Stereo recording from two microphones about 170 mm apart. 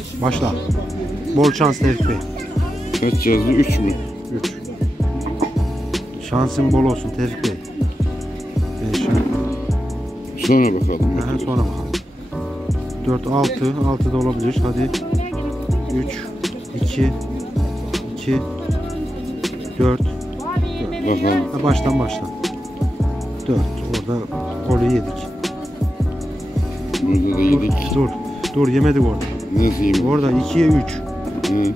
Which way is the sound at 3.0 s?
60° left (ahead or behind).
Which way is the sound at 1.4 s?
Centre (ahead or behind).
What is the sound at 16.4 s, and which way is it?
Music, 5° left (ahead or behind).